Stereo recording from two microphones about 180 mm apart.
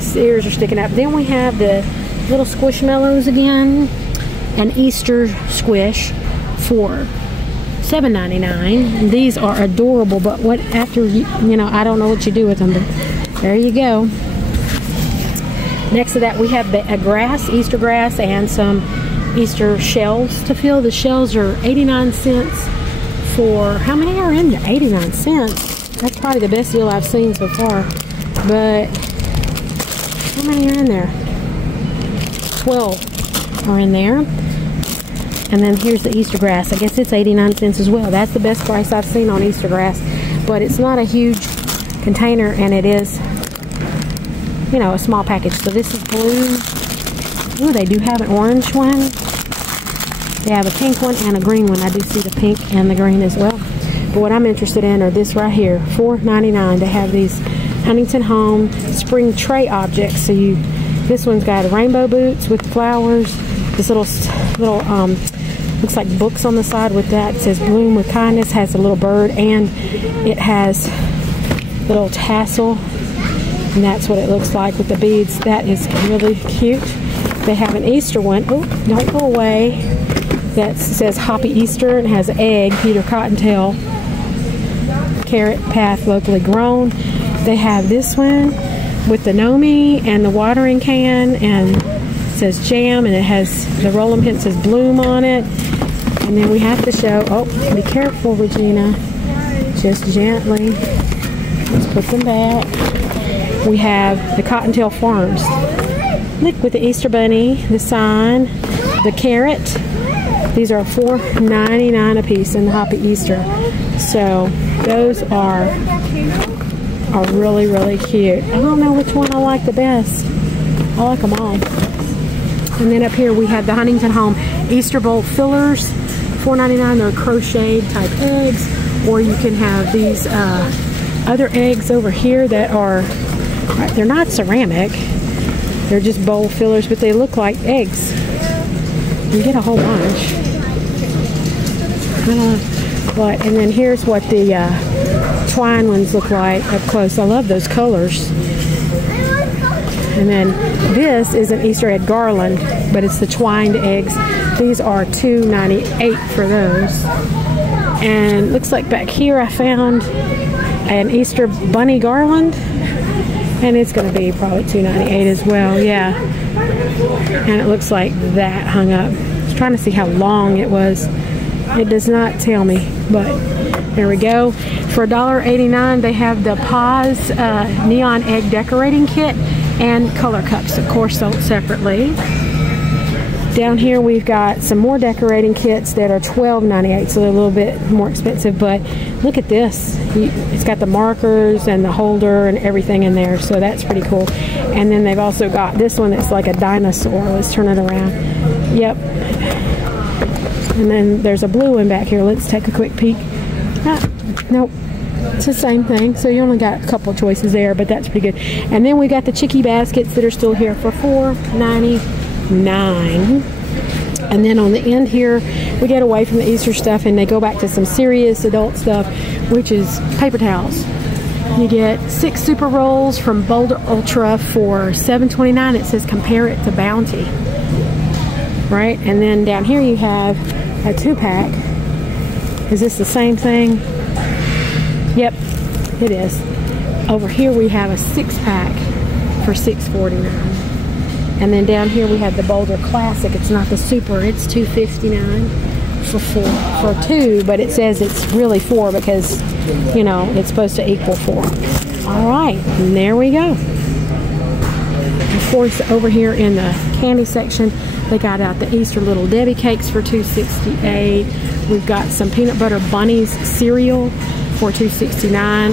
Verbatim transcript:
His ears are sticking out. Then we have the little Squishmallows again. An Easter squish for seven ninety-nine. These are adorable, but what after you, you know, I don't know what you do with them, but there you go. Next to that we have a grass, Easter grass, and some Easter shells to fill. The shells are eighty-nine cents for, how many are in there? eighty-nine cents. That's probably the best deal I've seen so far. But how many are in there? twelve are in there. And then here's the Easter grass. I guess it's eighty-nine cents as well. That's the best price I've seen on Easter grass. But it's not a huge container, and it is, you know, a small package. So this is blue. Ooh, they do have an orange one. They have a pink one and a green one. I do see the pink and the green as well. But what I'm interested in are this right here, four ninety-nine. They have these Huntington Home spring tray objects. So you, this one's got rainbow boots with flowers. This little, little, um, looks like books on the side with that. It says bloom with kindness. Has a little bird, and it has little tassel, and that's what it looks like with the beads. That is really cute. They have an Easter one. Oh, don't go away. That says Happy Easter and has an egg, Peter Cottontail, carrot path locally grown. They have this one with the Nomi and the watering can, and it says jam, and it has the roll-em hint says bloom on it. And then we have to show, oh, be careful, Regina, just gently. Let's put them back. We have the Cottontail Farms. Look, with the Easter bunny, the sign, the carrot. These are four ninety-nine a piece in the Happy Easter. So those are are really, really cute. I don't know which one I like the best. I like them all. And then up here we have the Huntington Home Easter Bowl fillers, four ninety-nine. They're crocheted type eggs, or you can have these uh, other eggs over here that are, they're not ceramic. They're just bowl fillers, but they look like eggs. You get a whole bunch. I don't know what. And then here's what the uh, twine ones look like up close. I love those colors. And then this is an Easter egg garland, but it's the twined eggs. These are two ninety-eight for those. And looks like back here I found an Easter bunny garland, and it's going to be probably two ninety-eight as well. Yeah. And it looks like that hung up. I was trying to see how long it was. It does not tell me, but there we go. For a dollar eighty-nine, they have the Paz uh, neon egg decorating kit and color cups, of course, sold separately. Down here we've got some more decorating kits that are twelve ninety-eight, so they're a little bit more expensive. But look at this. It's got the markers and the holder and everything in there, so that's pretty cool. And then they've also got this one that's like a dinosaur. Let's turn it around. Yep. And then there's a blue one back here. Let's take a quick peek. Ah, nope. It's the same thing, so you only got a couple of choices there, but that's pretty good. And then we got the Chicky baskets that are still here for four ninety-nine. And then on the end here, we get away from the Easter stuff and they go back to some serious adult stuff, which is paper towels. You get six super rolls from Boulder Ultra for seven twenty-nine. It says compare it to Bounty, right? And then down here you have a two-pack. Is this the same thing? Yep, it is. Over here we have a six-pack for six forty-nine. And then down here we have the Boulder Classic. It's not the super, it's two fifty-nine for four, for two, but it says it's really four because, you know, it's supposed to equal four. All right, and there we go. Of course, over here in the candy section, they got out the Easter Little Debbie cakes for two sixty-eight. We've got some peanut butter bunnies cereal for two sixty-nine.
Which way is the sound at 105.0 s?
15° right (ahead or behind).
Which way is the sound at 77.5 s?
5° left (ahead or behind).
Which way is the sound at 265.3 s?
Centre (ahead or behind).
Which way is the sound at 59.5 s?
10° left (ahead or behind).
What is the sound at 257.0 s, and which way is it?
A woman's voice, 15° left (ahead or behind).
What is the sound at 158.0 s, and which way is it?
Speech, centre (ahead or behind).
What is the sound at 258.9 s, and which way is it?
Speech, 5° left (ahead or behind).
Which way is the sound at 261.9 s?
10° left (ahead or behind).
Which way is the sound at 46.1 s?
15° left (ahead or behind).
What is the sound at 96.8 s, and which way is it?
Speech, 15° left (ahead or behind).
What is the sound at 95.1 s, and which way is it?
Speech, 5° left (ahead or behind).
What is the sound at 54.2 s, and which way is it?
Speech, 10° left (ahead or behind).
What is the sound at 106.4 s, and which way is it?
Speech, 5° left (ahead or behind).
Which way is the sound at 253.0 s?
Centre (ahead or behind).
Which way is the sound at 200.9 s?
10° left (ahead or behind).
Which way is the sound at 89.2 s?
Centre (ahead or behind).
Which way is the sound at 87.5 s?
10° left (ahead or behind).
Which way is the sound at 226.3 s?
10° left (ahead or behind).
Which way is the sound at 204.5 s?
15° left (ahead or behind).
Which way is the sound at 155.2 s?
15° left (ahead or behind).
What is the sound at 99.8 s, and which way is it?
Speech, 15° left (ahead or behind).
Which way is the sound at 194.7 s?
5° left (ahead or behind).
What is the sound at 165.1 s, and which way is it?
Speech, 5° left (ahead or behind).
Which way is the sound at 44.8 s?
5° left (ahead or behind).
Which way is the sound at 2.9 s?
20° right (ahead or behind).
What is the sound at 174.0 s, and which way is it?
Speech, centre (ahead or behind).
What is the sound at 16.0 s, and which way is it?
Speech, 5° right (ahead or behind).